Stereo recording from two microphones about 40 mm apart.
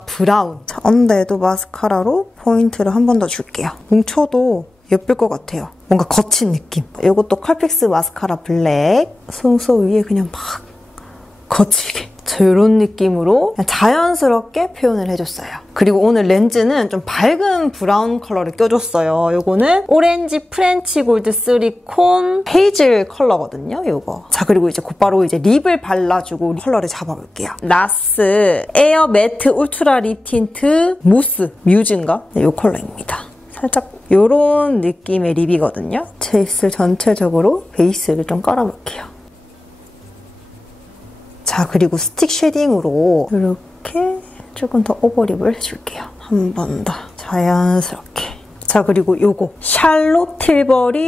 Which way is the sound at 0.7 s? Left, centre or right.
Centre.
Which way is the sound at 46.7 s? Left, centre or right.
Centre.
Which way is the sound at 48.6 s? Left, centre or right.
Left.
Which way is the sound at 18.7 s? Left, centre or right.
Centre.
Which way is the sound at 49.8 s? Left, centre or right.
Left.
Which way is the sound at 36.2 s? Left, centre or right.
Centre.